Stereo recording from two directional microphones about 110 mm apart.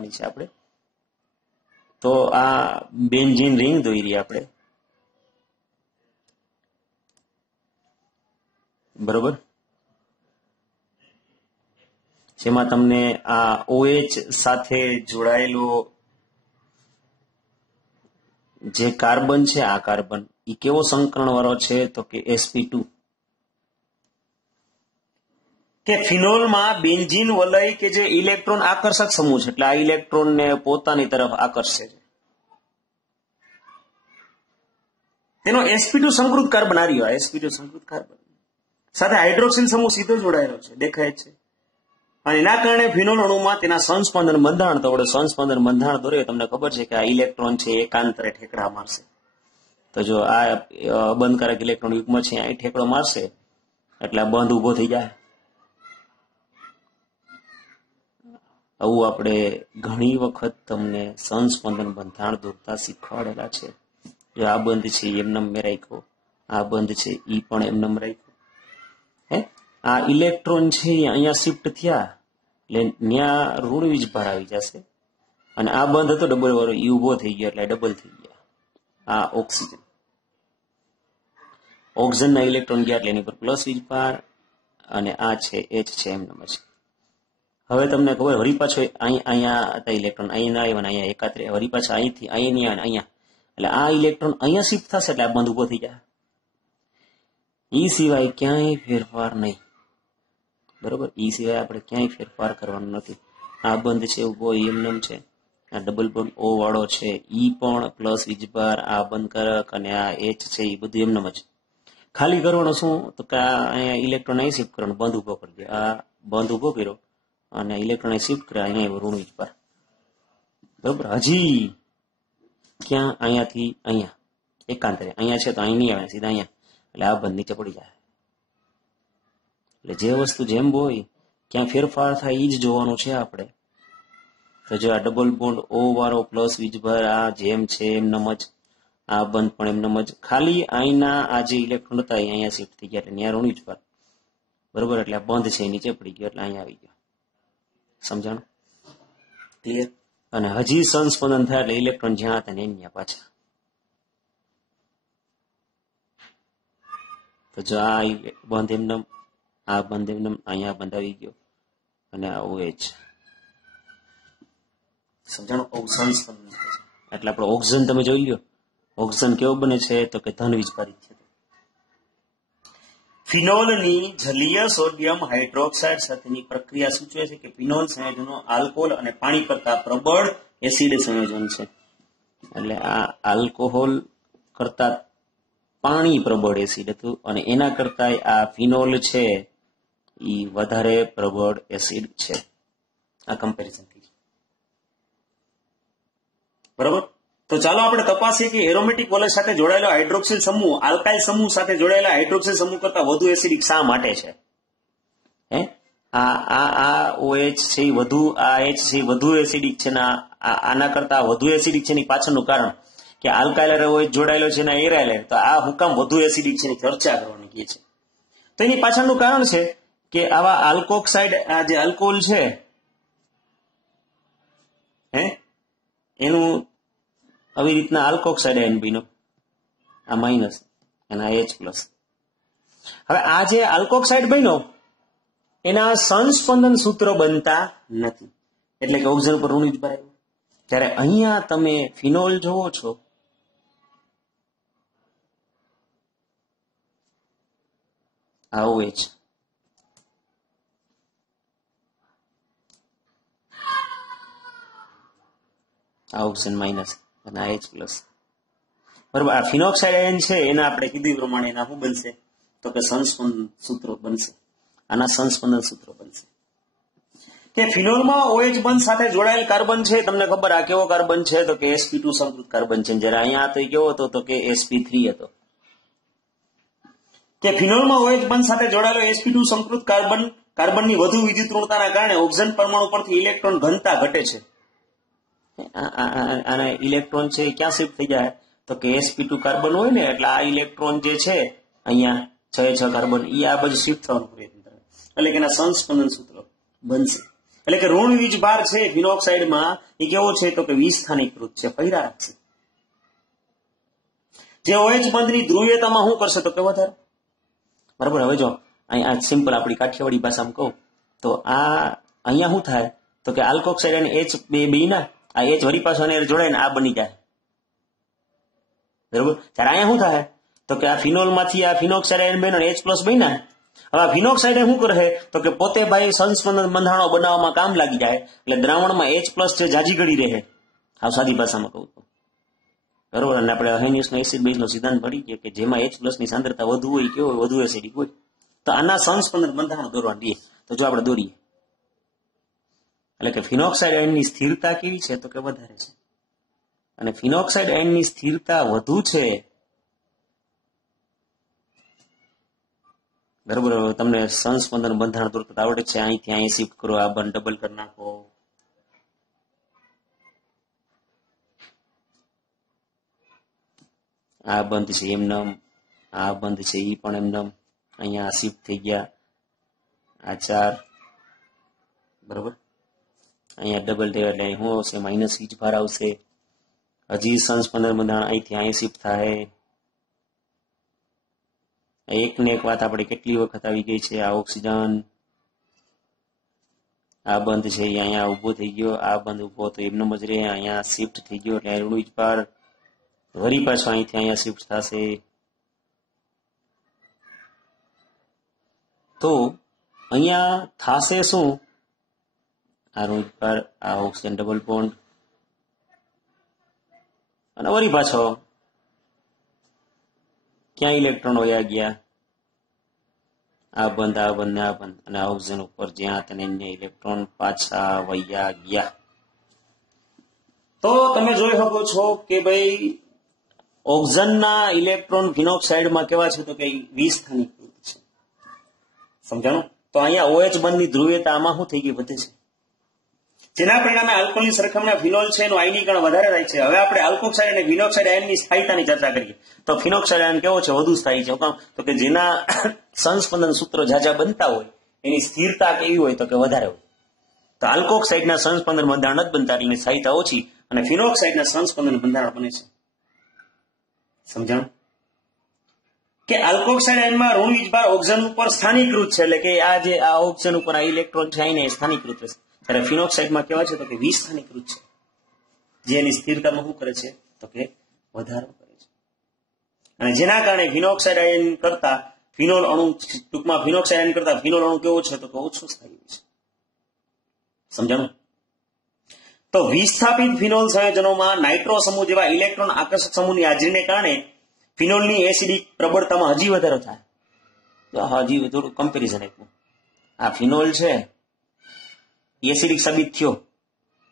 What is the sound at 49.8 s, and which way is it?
Speech, 45° left (ahead or behind).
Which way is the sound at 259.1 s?
45° left (ahead or behind).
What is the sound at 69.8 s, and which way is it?
Speech, 50° left (ahead or behind).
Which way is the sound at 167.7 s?
55° left (ahead or behind).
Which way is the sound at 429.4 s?
50° left (ahead or behind).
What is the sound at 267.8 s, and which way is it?
A man's voice, 50° left (ahead or behind).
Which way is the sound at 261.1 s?
45° left (ahead or behind).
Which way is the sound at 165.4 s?
45° left (ahead or behind).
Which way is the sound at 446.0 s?
40° left (ahead or behind).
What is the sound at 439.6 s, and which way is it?
Speech, 40° left (ahead or behind).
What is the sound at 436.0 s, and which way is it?
Speech, 50° left (ahead or behind).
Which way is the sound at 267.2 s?
35° left (ahead or behind).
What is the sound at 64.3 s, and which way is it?
Speech, 40° left (ahead or behind).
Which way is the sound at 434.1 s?
40° left (ahead or behind).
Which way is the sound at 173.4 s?
50° left (ahead or behind).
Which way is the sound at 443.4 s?
45° left (ahead or behind).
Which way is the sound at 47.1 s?
40° left (ahead or behind).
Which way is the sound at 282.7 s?
45° left (ahead or behind).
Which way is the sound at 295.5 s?
35° left (ahead or behind).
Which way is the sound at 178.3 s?
50° left (ahead or behind).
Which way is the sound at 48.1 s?
25° left (ahead or behind).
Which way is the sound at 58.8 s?
45° left (ahead or behind).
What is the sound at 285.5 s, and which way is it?
Speech, 35° left (ahead or behind).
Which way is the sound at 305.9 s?
45° left (ahead or behind).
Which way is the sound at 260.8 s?
20° left (ahead or behind).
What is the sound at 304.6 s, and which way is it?
Speech, 50° left (ahead or behind).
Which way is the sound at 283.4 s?
45° left (ahead or behind).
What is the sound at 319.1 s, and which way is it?
Speech, 45° left (ahead or behind).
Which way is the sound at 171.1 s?
40° left (ahead or behind).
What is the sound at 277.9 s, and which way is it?
Speech, 45° left (ahead or behind).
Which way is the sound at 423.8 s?
45° left (ahead or behind).